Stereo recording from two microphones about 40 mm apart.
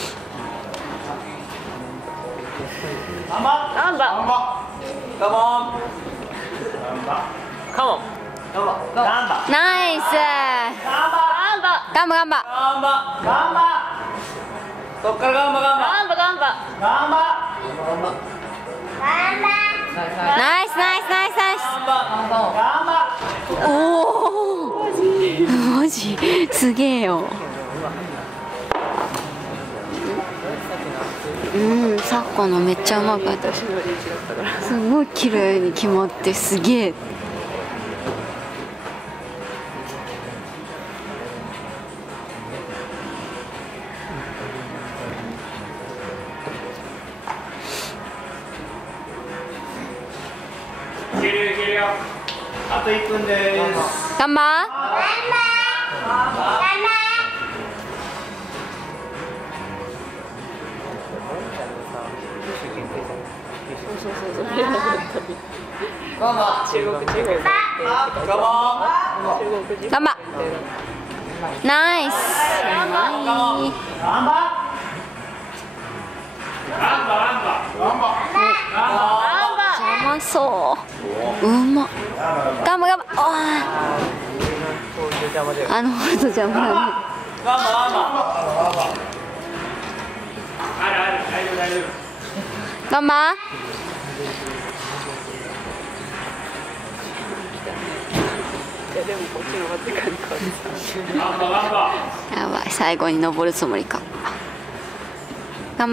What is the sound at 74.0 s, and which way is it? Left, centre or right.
A man's voice, centre.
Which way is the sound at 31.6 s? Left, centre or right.
Centre.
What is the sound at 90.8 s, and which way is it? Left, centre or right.
Speech, centre.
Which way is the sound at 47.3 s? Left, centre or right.
Centre.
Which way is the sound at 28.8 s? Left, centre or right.
Centre.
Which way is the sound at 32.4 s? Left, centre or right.
Centre.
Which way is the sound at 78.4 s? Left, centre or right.
Centre.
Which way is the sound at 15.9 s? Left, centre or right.
Right.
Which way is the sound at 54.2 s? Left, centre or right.
Centre.